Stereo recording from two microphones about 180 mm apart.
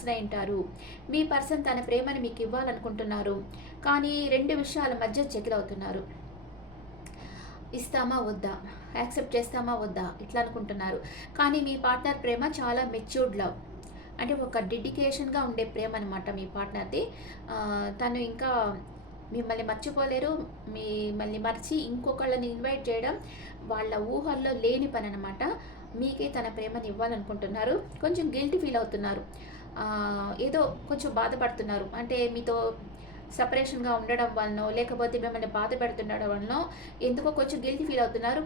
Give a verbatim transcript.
అయి ఉంటారు. మీ పర్సన్ తన ప్రేమను మీకు ఇవ్వాలనుకుంటున్నారు, కానీ రెండు విషయాల మధ్య చెకిలవుతున్నారు. ఇస్తామా వద్దా, యాక్సెప్ట్ చేస్తామా వద్దా ఇట్లా అనుకుంటున్నారు. కానీ మీ పార్ట్నర్ ప్రేమ చాలా మెచ్యూర్డ్ లవ్, అంటే ఒక డెడికేషన్గా ఉండే ప్రేమ అనమాట మీ పార్ట్నర్ది. తను ఇంకా మిమ్మల్ని మర్చిపోలేరు, మిమ్మల్ని మర్చి ఇంకొకళ్ళని ఇన్వైట్ చేయడం వాళ్ళ ఊహల్లో లేని పని అనమాట. మీకే తన ప్రేమని ఇవ్వాలనుకుంటున్నారు. కొంచెం గిల్టీ ఫీల్ అవుతున్నారు, ఏదో కొంచెం బాధపడుతున్నారు. అంటే మీతో సపరేషన్గా ఉండడం వలన, లేకపోతే మిమ్మల్ని బాధ పెడుతుండడం వలన ఎందుకో కొంచెం గిల్టీ ఫీల్ అవుతున్నారు.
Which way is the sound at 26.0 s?
55° left (ahead or behind).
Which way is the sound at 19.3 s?
55° left (ahead or behind).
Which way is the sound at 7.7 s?
55° left (ahead or behind).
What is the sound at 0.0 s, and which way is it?
A woman's voice, 55° left (ahead or behind).